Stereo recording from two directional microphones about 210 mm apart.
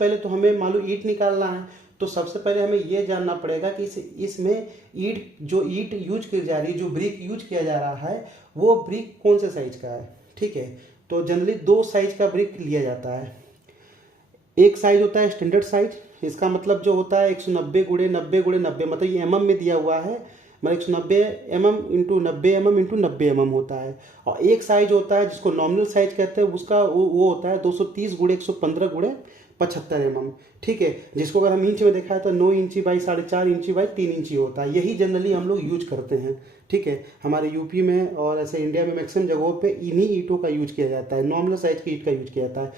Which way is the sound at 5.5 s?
35° right (ahead or behind).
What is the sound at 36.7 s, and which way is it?
Speech, 50° right (ahead or behind).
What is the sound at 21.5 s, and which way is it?
Speech, 35° right (ahead or behind).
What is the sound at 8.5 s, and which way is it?
Speech, 35° right (ahead or behind).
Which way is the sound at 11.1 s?
40° right (ahead or behind).